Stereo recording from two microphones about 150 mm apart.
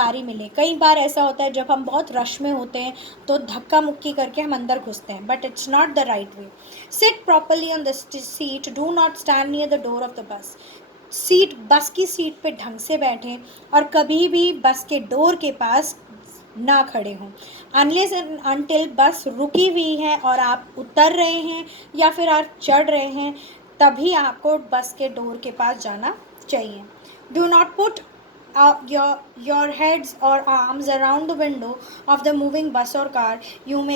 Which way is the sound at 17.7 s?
45° right (ahead or behind).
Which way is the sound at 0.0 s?
40° right (ahead or behind).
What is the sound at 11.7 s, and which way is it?
A woman's voice, 45° right (ahead or behind).